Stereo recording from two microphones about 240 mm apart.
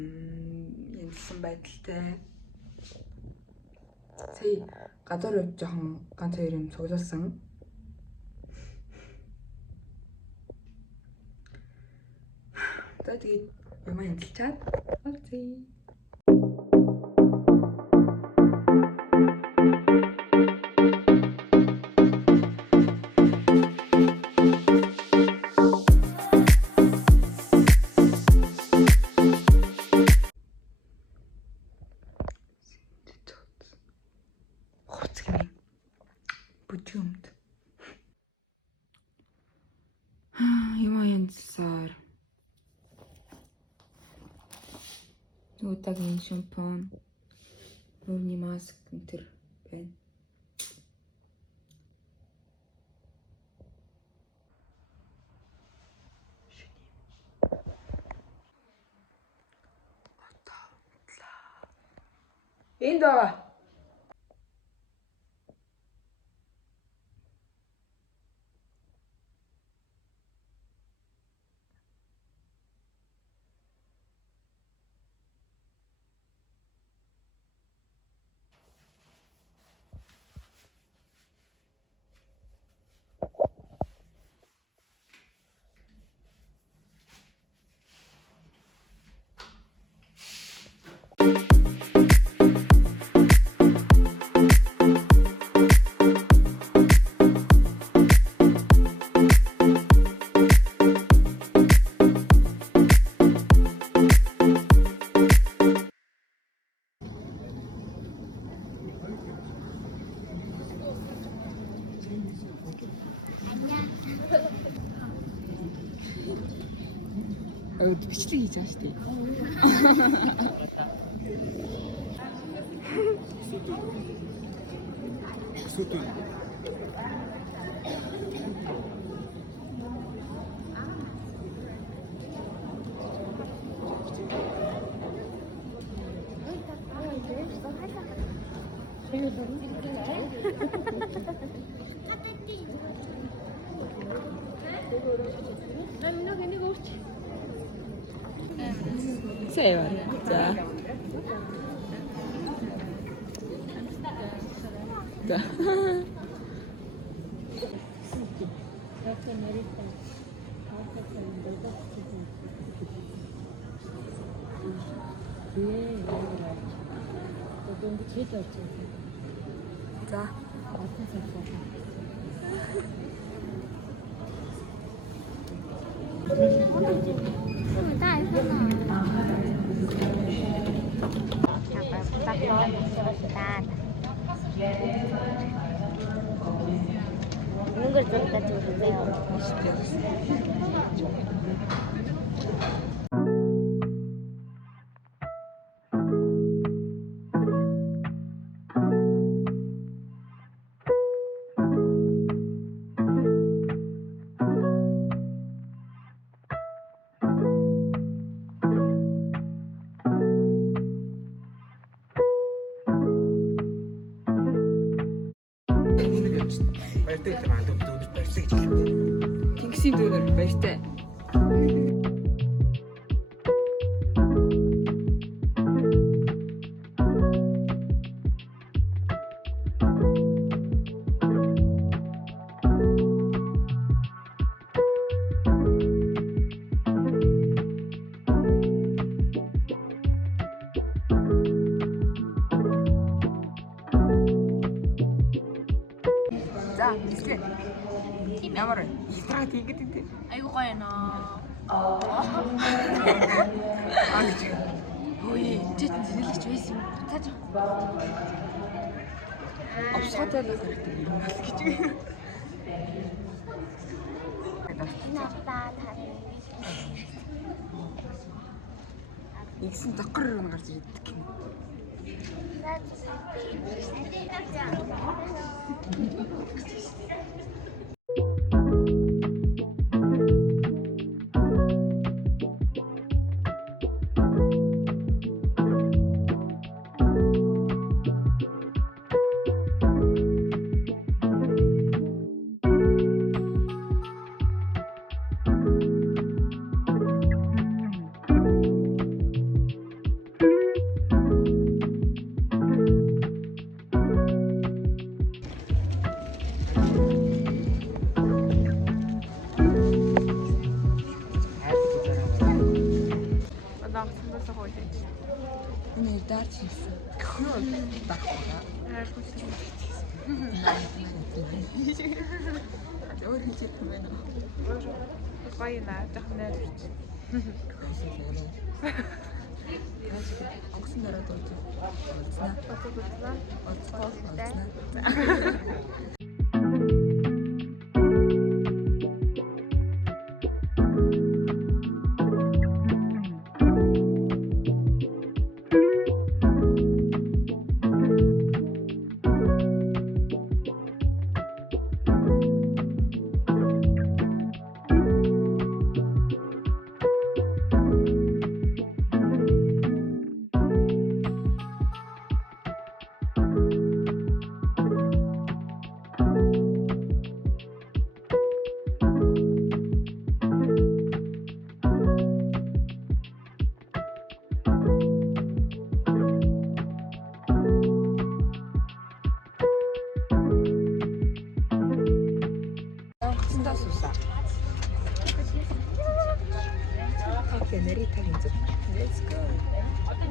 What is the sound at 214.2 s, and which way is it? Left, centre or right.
Music, centre.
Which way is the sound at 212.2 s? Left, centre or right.
Centre.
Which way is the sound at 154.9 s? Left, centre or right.
Left.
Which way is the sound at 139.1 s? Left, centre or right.
Centre.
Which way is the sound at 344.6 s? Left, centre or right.
Centre.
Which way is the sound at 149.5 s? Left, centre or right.
Left.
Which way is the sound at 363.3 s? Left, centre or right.
Centre.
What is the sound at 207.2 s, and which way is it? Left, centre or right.
Music, centre.